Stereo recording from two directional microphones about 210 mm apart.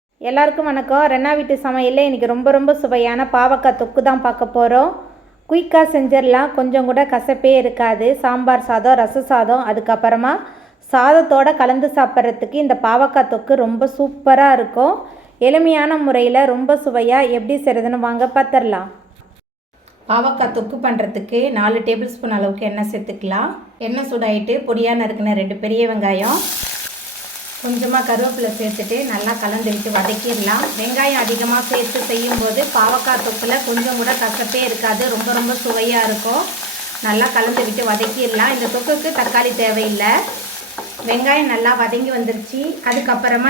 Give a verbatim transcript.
எல்லாருக்கும் வணக்கம். ரென்னா வீட்டு சமையலில் இன்றைக்கி ரொம்ப ரொம்ப சுவையான பாவக்காய் தொக்கு தான் பார்க்க போகிறோம். குயிக்காக செஞ்சிடலாம், கொஞ்சம் கூட கசப்பே இருக்காது. சாம்பார் சாதம், ரச சாதம், அதுக்கப்புறமா சாதத்தோடு கலந்து சாப்பிட்றதுக்கு இந்த பாவக்காய் தொக்கு ரொம்ப சூப்பராக இருக்கும். எளிமையான முறையில் ரொம்ப சுவையாக எப்படி செய்கிறதுன்னு வாங்க பார்த்துடலாம். பாவக்காய் தொக்கு பண்ணுறதுக்கு நாலு டேபிள் ஸ்பூன் அளவுக்கு எண்ணெய் சேர்த்துக்கலாம். எண்ணெய் சூடாயிட்டு பொடியாக நறுக்கின ரெண்டு பெரிய வெங்காயம், கொஞ்சமாக கருவேப்பிலை சேர்த்துட்டு நல்லா கலந்து விட்டு வதக்கிடலாம். வெங்காயம் அதிகமாக சேர்த்து செய்யும்போது பாவக்காய் தொக்கில் கொஞ்சம் கூட கசப்பே இருக்காது, ரொம்ப ரொம்ப சுவையாக இருக்கும். நல்லா கலந்து விட்டு வதக்கிடலாம். இந்த தொக்குக்கு தக்காளி தேவையில்லை. வெங்காயம் நல்லா வதங்கி வந்துருச்சு. அதுக்கப்புறமா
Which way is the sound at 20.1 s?
30° right (ahead or behind).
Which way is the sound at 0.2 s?
5° right (ahead or behind).